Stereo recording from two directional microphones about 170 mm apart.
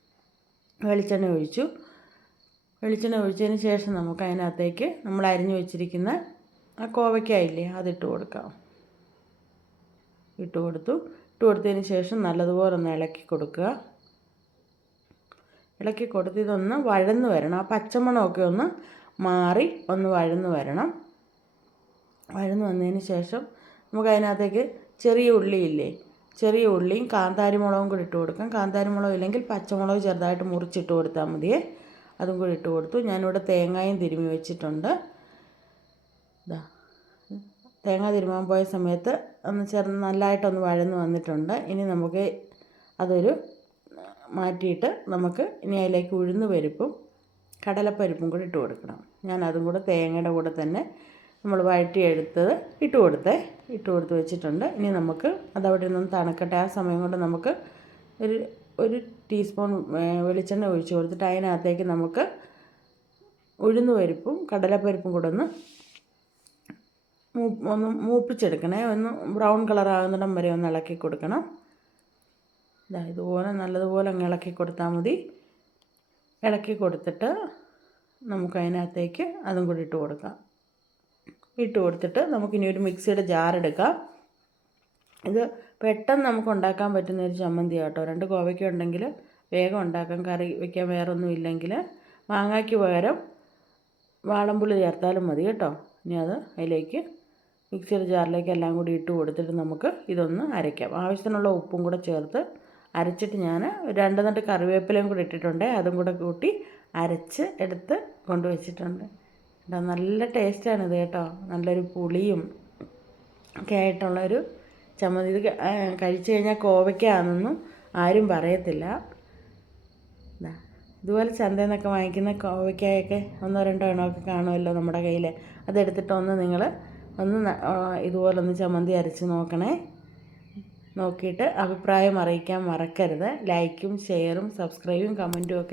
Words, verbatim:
വെളിച്ചെണ്ണ ഒഴിച്ചു. വെളിച്ചെണ്ണ ഒഴിച്ചതിന് ശേഷം നമുക്ക് അതിനകത്തേക്ക് നമ്മൾ അരിഞ്ഞു വെച്ചിരിക്കുന്ന ആ കോവയ്ക്കായില്ലേ അതിട്ട് കൊടുക്കാം. ഇട്ട് കൊടുത്തു. ഇട്ട് കൊടുത്തതിന് ശേഷം നല്ലതുപോലെ ഒന്ന് ഇളക്കി കൊടുക്കുക. ഇളക്കി കൊടുത്ത് ഇതൊന്ന് വഴന്ന് വരണം. ആ പച്ചമണമൊക്കെ ഒന്ന് മാറി ഒന്ന് വഴന്ന് വരണം. വഴന്ന് വന്നതിന് ശേഷം നമുക്ക് അതിനകത്തേക്ക് ചെറിയ ഉള്ളിയില്ലേ, ചെറിയ ഉള്ളിയും കാന്താരി മുളകും കൂടി ഇട്ട് കൊടുക്കാം. കാന്താരി മുളക് ഇല്ലെങ്കിൽ പച്ചമുളക് ചെറുതായിട്ട് മുറിച്ചിട്ട് കൊടുത്താൽ മതിയേ. അതും കൂടി ഇട്ട് കൊടുത്തു. ഞാനിവിടെ തേങ്ങയും തിരുമ്മി വെച്ചിട്ടുണ്ട്. ഇതാ തേങ്ങ തിരുമാൻ പോയ സമയത്ത് ഒന്ന് ചെറു നല്ലതായിട്ടൊന്ന് വഴന്ന് വന്നിട്ടുണ്ട്. ഇനി നമുക്ക് അതൊരു മാറ്റിയിട്ട് നമുക്ക് ഇനി അതിലേക്ക് ഉഴുന്ന് പരിപ്പും കടലപ്പരിപ്പും കൂടി ഇട്ട് കൊടുക്കണം. ഞാൻ അതും കൂടെ തേങ്ങയുടെ കൂടെ തന്നെ നമ്മൾ വഴറ്റിയെടുത്തത് ഇട്ട് കൊടുത്തേ ഇട്ട് കൊടുത്ത് വെച്ചിട്ടുണ്ട്. ഇനി നമുക്ക് അതവിടെ നിന്ന് തണുക്കട്ടെ. ആ സമയം കൊണ്ട് നമുക്ക് ഒരു ഒരു ടീസ്പൂൺ വെളിച്ചെണ്ണ ഒഴിച്ച് കൊടുത്തിട്ട് അതിനകത്തേക്ക് നമുക്ക് ഉഴുന്ന് പരിപ്പും കടലപ്പരിപ്പും കൂടെ ഒന്ന് ഒന്ന് മൂപ്പിച്ചെടുക്കണേ. ഒന്ന് ബ്രൗൺ കളറാകുന്നിടം വരെ ഒന്ന് ഇളക്കി കൊടുക്കണം. ഇതാ ഇതുപോലെ നല്ലതുപോലെ അങ്ങ് ഇളക്കി കൊടുത്താൽ മതി. ഇളക്കി കൊടുത്തിട്ട് നമുക്ക് അതിനകത്തേക്ക് അതും കൂടി ഇട്ട് കൊടുക്കാം. ഇട്ട് കൊടുത്തിട്ട് നമുക്കിനി ഒരു മിക്സിയുടെ ജാറെടുക്കാം. ഇത് പെട്ടെന്ന് നമുക്ക് ഉണ്ടാക്കാൻ പറ്റുന്ന ഒരു ചമ്മന്തി കേട്ടോ. രണ്ട് കോവയ്ക്ക ഉണ്ടെങ്കിൽ വേഗം ഉണ്ടാക്കാം. കറി വയ്ക്കാൻ വേറൊന്നും ഇല്ലെങ്കിൽ മാങ്ങയ്ക്ക് പകരം വാളംപുളി ചേർത്താലും മതി കേട്ടോ. ഇനി അത് അതിലേക്ക് മിക്സിയുടെ ജാറിലേക്ക് എല്ലാം കൂടി ഇട്ട് കൊടുത്തിട്ട് നമുക്ക് ഇതൊന്ന് അരയ്ക്കാം. ആവശ്യത്തിനുള്ള ഉപ്പും കൂടെ ചേർത്ത് അരച്ചിട്ട് ഞാൻ രണ്ട് തണ്ട് കറിവേപ്പിലയും കൂടി ഇട്ടിട്ടുണ്ട്. അതും കൂടെ കൂട്ടി അരച്ച് എടുത്ത് കൊണ്ടുവച്ചിട്ടുണ്ട്. നല്ല ടേസ്റ്റാണിത് കേട്ടോ. നല്ലൊരു പുളിയും ഒക്കെ ആയിട്ടുള്ളൊരു ചമ്മന്തി. ഇത് കഴിച്ചു കഴിഞ്ഞാൽ കോവയ്ക്കാണെന്നൊന്നും ആരും പറയത്തില്ല. ഇതുപോലെ ചന്തയിൽ നിന്നൊക്കെ വാങ്ങിക്കുന്ന കോവയ്ക്കായൊക്കെ ഒന്നോ രണ്ടോ എണ്ണമൊക്കെ കാണുമല്ലോ നമ്മുടെ കയ്യിൽ. അതെടുത്തിട്ട് ഒന്ന് നിങ്ങൾ ഒന്ന് ഇതുപോലൊന്ന് ചമ്മന്തി അരച്ച് നോക്കണേ. നോക്കിയിട്ട് അഭിപ്രായം അറിയിക്കാൻ മറക്കരുത്. ലൈക്കും ഷെയറും സബ്സ്ക്രൈബും കമൻറ്റും ഒക്കെ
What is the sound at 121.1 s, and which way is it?
A woman's voice, 10° right (ahead or behind).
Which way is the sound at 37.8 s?
20° right (ahead or behind).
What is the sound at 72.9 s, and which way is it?
Speech, 10° right (ahead or behind).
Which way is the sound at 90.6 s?
5° right (ahead or behind).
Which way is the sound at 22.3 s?
15° right (ahead or behind).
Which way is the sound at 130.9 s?
15° right (ahead or behind).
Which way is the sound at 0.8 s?
10° right (ahead or behind).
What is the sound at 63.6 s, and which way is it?
Speech, 10° right (ahead or behind).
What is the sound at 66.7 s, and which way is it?
Cricket, centre (ahead or behind).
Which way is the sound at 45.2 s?
20° right (ahead or behind).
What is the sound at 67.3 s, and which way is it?
Speech, 5° right (ahead or behind).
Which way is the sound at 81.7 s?
5° right (ahead or behind).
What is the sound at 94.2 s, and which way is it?
A woman's voice, 5° right (ahead or behind).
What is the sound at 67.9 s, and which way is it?
Speech, 5° right (ahead or behind).